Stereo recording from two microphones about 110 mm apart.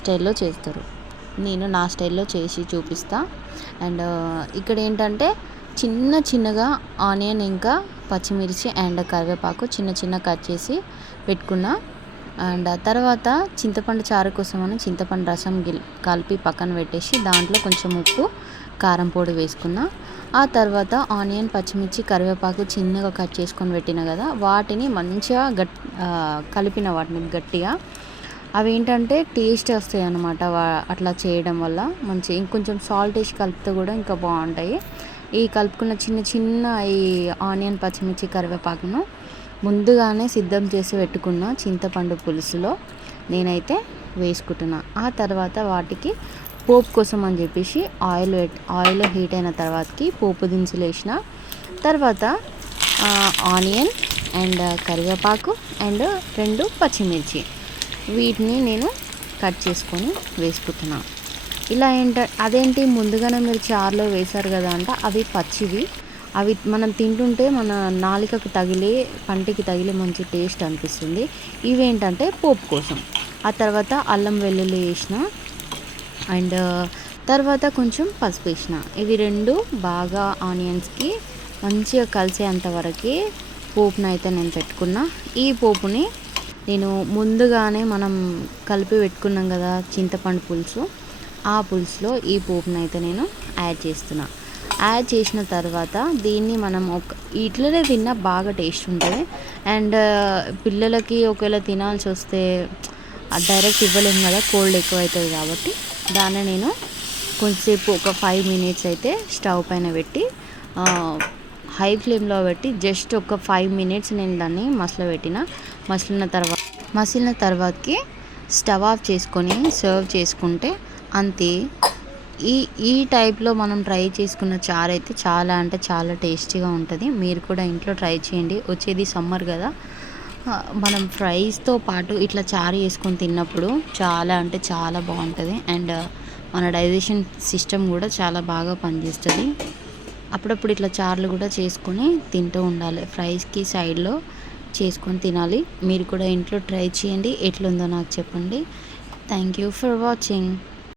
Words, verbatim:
స్టైల్లో చేస్తారు. నేను నా స్టైల్లో చేసి చూపిస్తా. అండ్ ఇక్కడ ఏంటంటే చిన్న చిన్నగా ఆనియన్ ఇంకా పచ్చిమిర్చి అండ్ కరివేపాకు చిన్న చిన్న కట్ చేసి పెట్టుకున్నా. అండ్ తర్వాత చింతపండు చారు కోసం అని చింతపండు రసం కలిపి పక్కన పెట్టేసి దాంట్లో కొంచెం ఉప్పు కారం పొడి వేసుకున్నా. ఆ తర్వాత ఆనియన్ పచ్చిమిర్చి కరివేపాకు చిన్నగా కట్ చేసుకొని పెట్టిన కదా వాటిని మంచిగా గట్ కలిపిన వాటిని గట్టిగా. అవి ఏంటంటే టేస్ట్ వస్తాయి అన్నమాట అట్లా చేయడం వల్ల. మంచి ఇంకొంచెం సాల్ట్ వేసి కలిపితే కూడా ఇంకా బాగుంటాయి. ఈ కలుపుకున్న చిన్న చిన్న ఈ ఆనియన్ పచ్చిమిర్చి కరివేపాకును ముందుగానే సిద్ధం చేసి పెట్టుకున్న చింతపండు పులుసులో నేనైతే వేసుకుంటున్నా. ఆ తర్వాత వాటికి పోపు కోసం అని చెప్పేసి ఆయిల్ ఆయిల్ హీట్ అయిన తర్వాతకి పోపు దినుసులు వేసిన తర్వాత ఆనియన్ అండ్ కరివేపాకు అండ్ రెండు పచ్చిమిర్చి వీటిని నేను కట్ చేసుకొని వేసుకుంటున్నాను. ఇలా ఏంట అదేంటి ముందుగానే మీరు చారులో వేశారు కదా అంటే అవి పచ్చివి, అవి మనం తింటుంటే మన నాలుకకు తగిలి పంటికి తగిలి మంచి టేస్ట్ అనిపిస్తుంది. ఇవేంటంటే పోపు కోసం. ఆ తర్వాత అల్లం వెల్లుల్లి వేసిన అండ్ తర్వాత కొంచెం పసుపు వేసిన. ఇవి రెండు బాగా ఆనియన్స్కి మంచిగా కలిసేంత వరకు పోపును అయితే నేను పెట్టుకున్నా. ఈ పోపుని నేను ముందుగానే మనం కలిపి పెట్టుకున్నాం కదా చింతపండు పులుసు, ఆ పులుసులో ఈ పోపును అయితే నేను యాడ్ చేస్తున్నా. యాడ్ చేసిన తర్వాత దీన్ని మనం ఒక ఇట్లనే తిన్నా బాగా టేస్ట్ ఉంటుంది. అండ్ పిల్లలకి ఒకవేళ తినాల్సి వస్తే డైరెక్ట్ ఇవ్వలేము కదా, కోల్డ్ ఎక్కువ అవుతుంది కాబట్టి దాన్ని నేను కొంచెంసేపు ఒక ఫైవ్ మినిట్స్ అయితే స్టవ్ పైన పెట్టి హై ఫ్లేమ్లో పెట్టి జస్ట్ ఒక ఫైవ్ మినిట్స్ నేను దాన్ని మసల పెట్టిన. మసిలిన తర్వాత మసిలిన తర్వాతకి స్టవ్ ఆఫ్ చేసుకొని సర్వ్ చేసుకుంటే అంతే. ఈ ఈ టైప్లో మనం ట్రై చేసుకున్న చారు అయితే చాలా అంటే చాలా టేస్టీగా ఉంటుంది. మీరు కూడా ఇంట్లో ట్రై చేయండి. వచ్చేది సమ్మర్ కదా, మనం ఫ్రైస్తో పాటు ఇట్లా చారు చేసుకొని తిన్నప్పుడు చాలా అంటే చాలా బాగుంటుంది. అండ్ మన డైజెషన్ సిస్టమ్ కూడా చాలా బాగా పనిచేస్తుంది. అప్పుడప్పుడు ఇట్లా చారులు కూడా చేసుకొని తింటూ ఉండాలి. ఫ్రైస్కి సైడ్లో చేసుకొని తినాలి. మీరు కూడా ఇంట్లో ట్రై చేయండి. ఎట్లుందో నాకు చెప్పండి. Thank you for watching.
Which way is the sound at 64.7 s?
20° right (ahead or behind).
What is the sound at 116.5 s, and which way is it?
Mechanisms, 30° right (ahead or behind).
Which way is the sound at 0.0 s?
50° right (ahead or behind).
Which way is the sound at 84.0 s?
30° right (ahead or behind).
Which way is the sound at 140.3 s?
5° right (ahead or behind).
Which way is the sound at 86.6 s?
20° right (ahead or behind).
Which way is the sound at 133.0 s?
15° right (ahead or behind).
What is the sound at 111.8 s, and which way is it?
Speech, 10° right (ahead or behind).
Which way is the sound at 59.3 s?
20° right (ahead or behind).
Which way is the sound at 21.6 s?
35° right (ahead or behind).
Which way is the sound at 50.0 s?
35° right (ahead or behind).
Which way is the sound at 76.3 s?
15° right (ahead or behind).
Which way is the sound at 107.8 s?
15° right (ahead or behind).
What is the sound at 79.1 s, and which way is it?
Speech, 10° right (ahead or behind).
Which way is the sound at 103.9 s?
45° right (ahead or behind).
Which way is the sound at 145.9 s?
5° right (ahead or behind).